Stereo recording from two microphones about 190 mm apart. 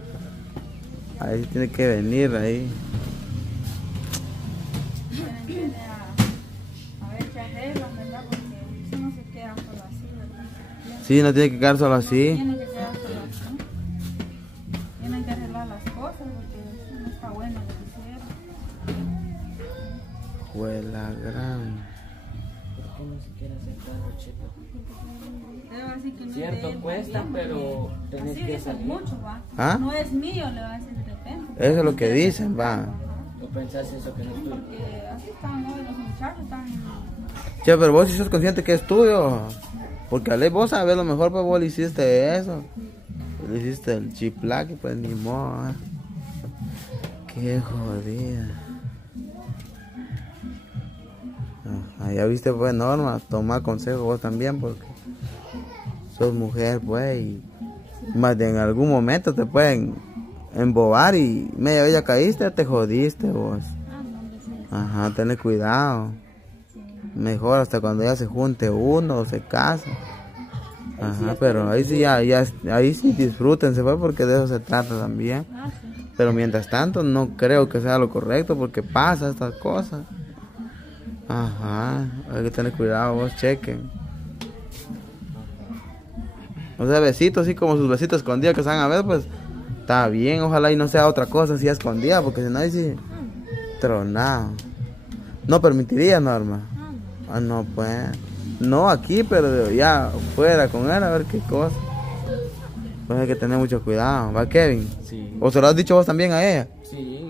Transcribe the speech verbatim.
Ahí tiene que venir ahí. A ver, charreros, ¿verdad? Porque eso no se queda solo así, ¿verdad? Sí, no tiene que quedar solo así. Tiene que quedar solo así. Tienen que arreglar las cosas porque no está bueno lo que hicieron. Fue la gran. ¿Por qué no se quiere hacer carro, chico? Cierto, cuesta, pero tenés que salir. Mucho, va. ¿Ah? No es mío, le va a decir de repente. Eso es lo que dicen, va. ¿No pensás eso que no es tuyo? Porque así están hoy los muchachos, están... Che, pero vos si sos consciente que es tuyo. Porque Ale, vos sabés lo mejor, pues vos le hiciste eso. Le hiciste el chiplaque, pues ni modo. ¿eh? Qué jodida. Ah, ya viste, pues, Norma, toma consejo vos también, porque sos mujer, pues, y más de en algún momento te pueden embobar y media vez ya caíste, te jodiste vos. Ajá, tenés cuidado. Mejor hasta cuando ya se junte uno o se casa. Ajá, pero ahí sí ya, ya ahí sí disfrútense, pues, porque de eso se trata también. Pero mientras tanto no creo que sea lo correcto porque pasa estas cosas. Ajá, hay que tener cuidado, vos chequen. O sea, besitos, así como sus besitos escondidos que se van a ver, pues está bien, ojalá y no sea otra cosa así escondida, porque si no ahí sí tronado. No permitiría, Norma. Ah, no, pues. No aquí, pero ya fuera con él, a ver qué cosa. Pues hay que tener mucho cuidado, ¿va, Kevin? Sí. ¿O se lo has dicho vos también a ella? Sí.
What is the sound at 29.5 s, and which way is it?
Speech, 5° left (ahead or behind).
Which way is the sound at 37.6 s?
5° left (ahead or behind).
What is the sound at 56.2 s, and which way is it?
Speech, 15° left (ahead or behind).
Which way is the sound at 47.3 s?
5° left (ahead or behind).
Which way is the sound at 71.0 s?
10° left (ahead or behind).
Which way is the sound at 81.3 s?
5° left (ahead or behind).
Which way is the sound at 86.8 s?
5° left (ahead or behind).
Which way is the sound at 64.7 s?
10° left (ahead or behind).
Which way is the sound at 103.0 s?
10° left (ahead or behind).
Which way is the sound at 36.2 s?
Centre (ahead or behind).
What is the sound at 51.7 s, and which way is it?
Speech, 15° left (ahead or behind).